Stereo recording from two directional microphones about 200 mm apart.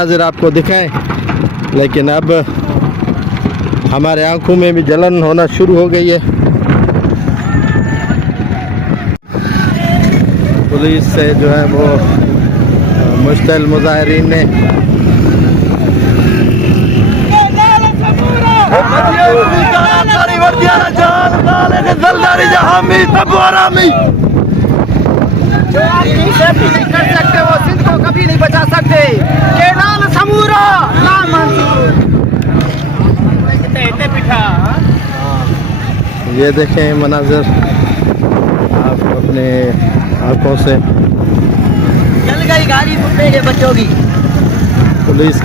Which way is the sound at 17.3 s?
35° right (ahead or behind).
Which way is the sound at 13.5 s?
15° left (ahead or behind).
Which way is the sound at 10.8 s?
10° left (ahead or behind).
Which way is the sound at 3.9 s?
35° left (ahead or behind).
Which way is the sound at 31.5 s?
60° right (ahead or behind).